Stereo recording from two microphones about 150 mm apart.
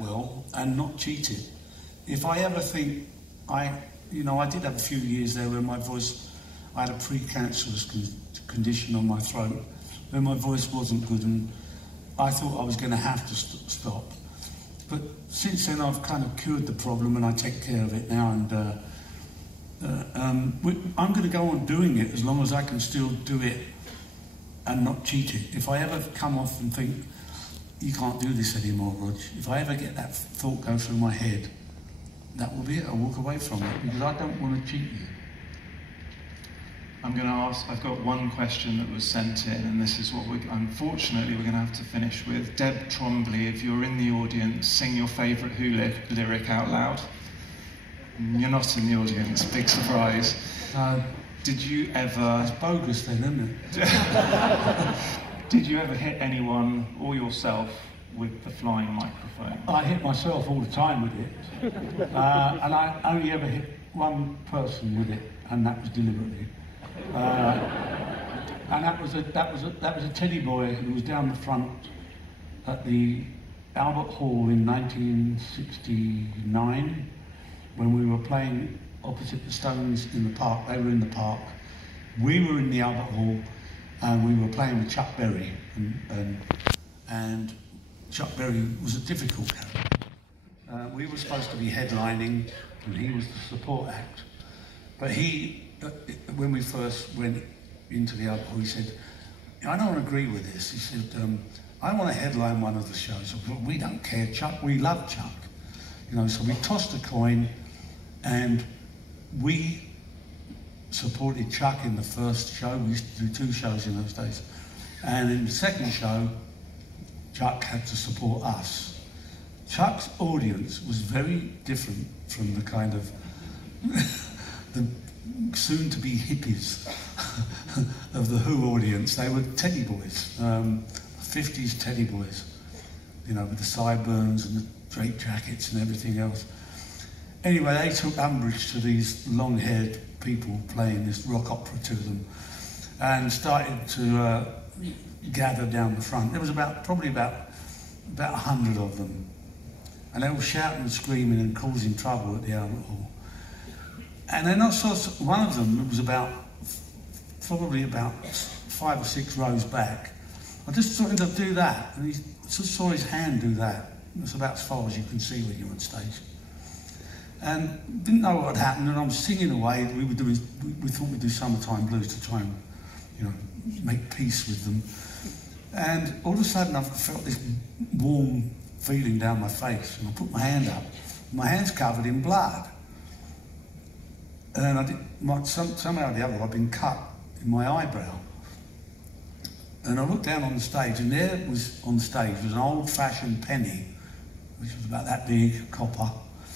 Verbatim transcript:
well and not cheated. If I ever think, I, you know, I did have a few years there where my voice, I had a pre-cancerous con condition on my throat, where my voice wasn't good, and I thought I was going to have to st stop. But since then, I've kind of cured the problem, and I take care of it now. And uh, uh, um, I'm going to go on doing it as long as I can still do it and not cheat it. If I ever come off and think, you can't do this anymore, Rog, if I ever get that thought go through my head, that will be it. I'll walk away from it, because I don't want to cheat you. I'm going to ask, I've got one question that was sent in, and this is what we, unfortunately, we're going to have to finish with. Deb Trombley, if you're in the audience, sing your favourite Who lyric out loud. You're not in the audience, big surprise. Uh, Did you ever... It's bogus then, isn't it? Did you ever hit anyone or yourself with the flying microphone? I hit myself all the time with it. Uh, and I only ever hit one person with it, and that was deliberately. Uh, and that was a that was a that was a teddy boy who was down the front at the Albert Hall in nineteen sixty-nine when we were playing opposite the Stones in the park. They were in the park. We were in the Albert Hall, and we were playing with Chuck Berry, and and, and Chuck Berry was a difficult character. Uh, we were supposed to be headlining, and he was the support act. But he, uh, when we first went into the Albert Hall, he said, I don't agree with this. He said, um, I want to headline one of the shows. But we don't care, Chuck. We love Chuck. You know, so we tossed a coin, and we supported Chuck in the first show. We used to do two shows in those days. And in the second show, Chuck had to support us. Chuck's audience was very different from the kind of the soon-to-be hippies of the Who audience. They were teddy boys, um, fifties teddy boys, you know, with the sideburns and the draped jackets and everything else. Anyway, they took umbrage to these long-haired people playing this rock opera to them, and started to uh, gather down the front. There was about probably about about a hundred of them, and they were shouting and screaming and causing trouble at the Albert Hall. And then I saw one of them, it was about probably about five or six rows back. I just saw him do that, and he just saw his hand do that. That's about as far as you can see when you're on stage. And didn't know what had happened, and I'm singing away. We were doing, we, we thought we'd do Summertime Blues to try and, you know, make peace with them. And all of a sudden, I felt this warm feeling down my face, and I put my hand up. My hand's covered in blood, and then I did, my, some, somehow or the other, I'd been cut in my eyebrow. And I looked down on the stage, and there was on the stage was an old-fashioned penny, which was about that big, copper.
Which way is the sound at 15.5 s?
10° right (ahead or behind).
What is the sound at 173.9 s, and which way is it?
A man's voice, 10° left (ahead or behind).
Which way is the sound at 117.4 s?
10° left (ahead or behind).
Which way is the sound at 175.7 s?
10° left (ahead or behind).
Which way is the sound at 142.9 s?
10° left (ahead or behind).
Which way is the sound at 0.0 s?
10° right (ahead or behind).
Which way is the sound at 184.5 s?
10° left (ahead or behind).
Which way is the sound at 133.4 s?
10° left (ahead or behind).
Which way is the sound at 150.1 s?
10° left (ahead or behind).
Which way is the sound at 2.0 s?
10° right (ahead or behind).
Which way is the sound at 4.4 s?
10° right (ahead or behind).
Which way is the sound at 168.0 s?
10° left (ahead or behind).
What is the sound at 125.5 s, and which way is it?
Speech, 10° left (ahead or behind).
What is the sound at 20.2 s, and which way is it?
A man's voice, 10° right (ahead or behind).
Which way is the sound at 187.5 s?
10° left (ahead or behind).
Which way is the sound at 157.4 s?
10° left (ahead or behind).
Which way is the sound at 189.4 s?
10° left (ahead or behind).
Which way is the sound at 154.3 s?
10° left (ahead or behind).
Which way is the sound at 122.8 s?
20° left (ahead or behind).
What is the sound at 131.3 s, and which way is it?
A man's voice, 10° left (ahead or behind).